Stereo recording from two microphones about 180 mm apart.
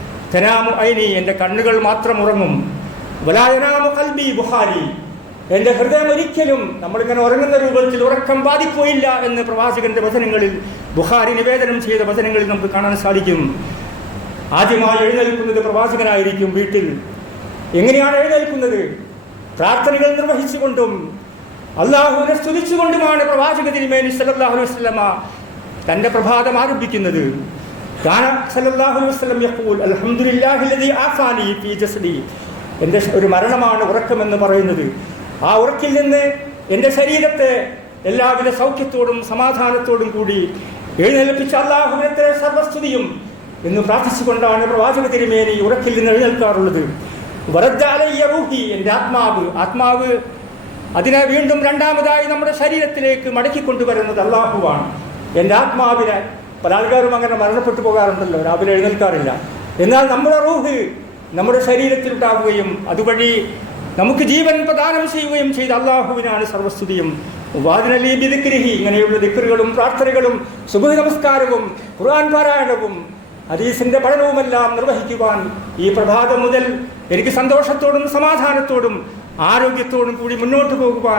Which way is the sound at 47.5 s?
30° left (ahead or behind).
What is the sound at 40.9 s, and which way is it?
A man's voice, 15° left (ahead or behind).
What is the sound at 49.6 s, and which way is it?
A man's voice, 15° left (ahead or behind).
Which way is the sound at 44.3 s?
25° left (ahead or behind).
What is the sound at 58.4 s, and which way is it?
A man's voice, 25° left (ahead or behind).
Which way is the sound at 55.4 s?
25° left (ahead or behind).